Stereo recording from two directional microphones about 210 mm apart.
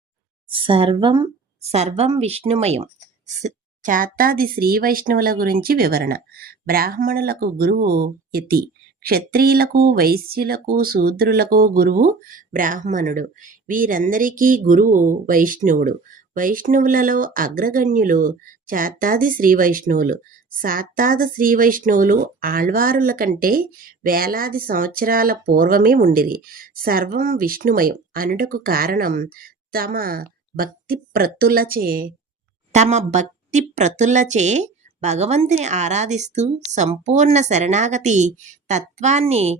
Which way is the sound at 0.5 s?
25° right (ahead or behind).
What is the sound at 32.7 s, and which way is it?
A woman's voice, 30° right (ahead or behind).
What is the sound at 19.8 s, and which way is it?
A woman's voice, 40° right (ahead or behind).